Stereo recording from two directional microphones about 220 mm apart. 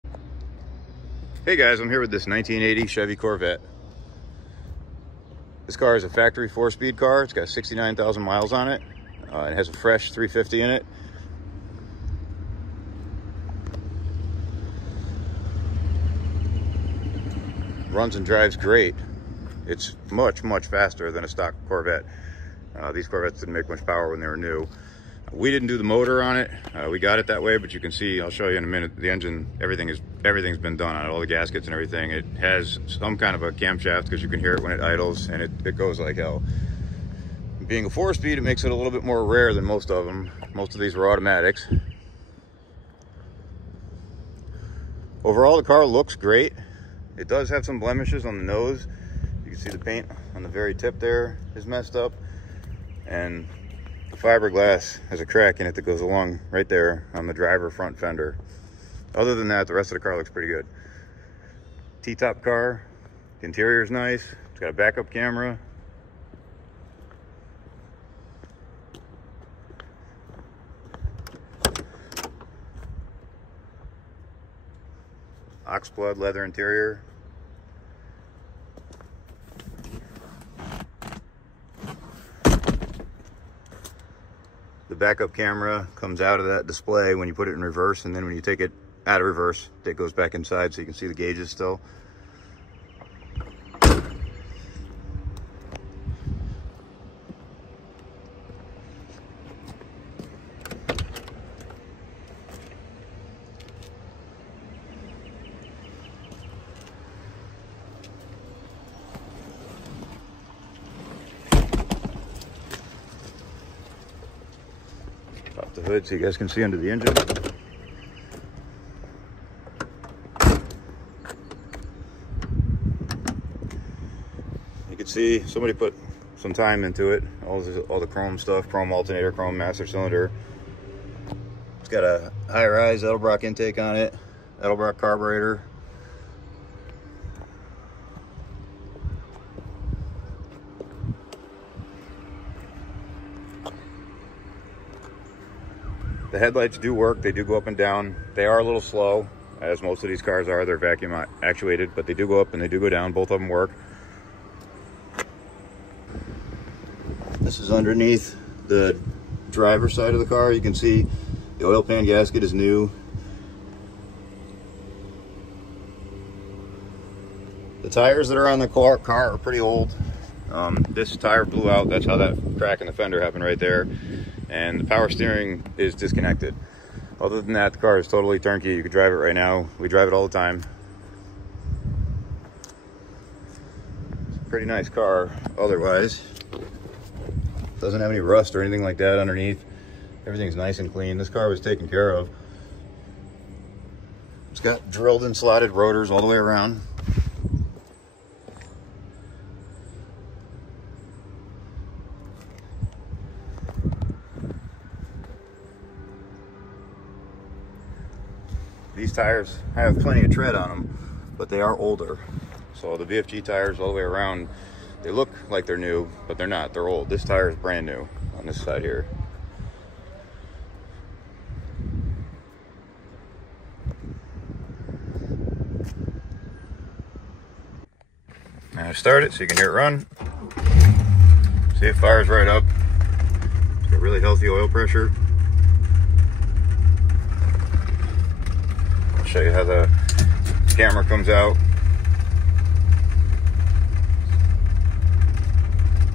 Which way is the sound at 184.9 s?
Centre (ahead or behind).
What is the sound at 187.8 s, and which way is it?
Speech, centre (ahead or behind).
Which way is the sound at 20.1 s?
20° right (ahead or behind).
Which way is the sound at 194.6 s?
20° left (ahead or behind).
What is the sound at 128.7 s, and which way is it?
Speech, 5° right (ahead or behind).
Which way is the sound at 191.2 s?
5° right (ahead or behind).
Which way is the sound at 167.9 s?
5° left (ahead or behind).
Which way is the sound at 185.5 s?
15° left (ahead or behind).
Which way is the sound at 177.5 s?
5° right (ahead or behind).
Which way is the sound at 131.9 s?
5° left (ahead or behind).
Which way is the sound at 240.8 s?
5° left (ahead or behind).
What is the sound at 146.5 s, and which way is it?
Speech, 5° left (ahead or behind).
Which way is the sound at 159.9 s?
15° left (ahead or behind).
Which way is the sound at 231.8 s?
Centre (ahead or behind).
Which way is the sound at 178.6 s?
25° right (ahead or behind).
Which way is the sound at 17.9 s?
25° right (ahead or behind).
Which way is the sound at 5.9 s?
20° right (ahead or behind).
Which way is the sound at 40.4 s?
25° right (ahead or behind).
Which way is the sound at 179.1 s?
20° right (ahead or behind).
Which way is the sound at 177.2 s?
25° right (ahead or behind).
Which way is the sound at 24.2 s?
Centre (ahead or behind).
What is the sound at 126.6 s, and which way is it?
Speech, 15° right (ahead or behind).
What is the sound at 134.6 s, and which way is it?
Speech, centre (ahead or behind).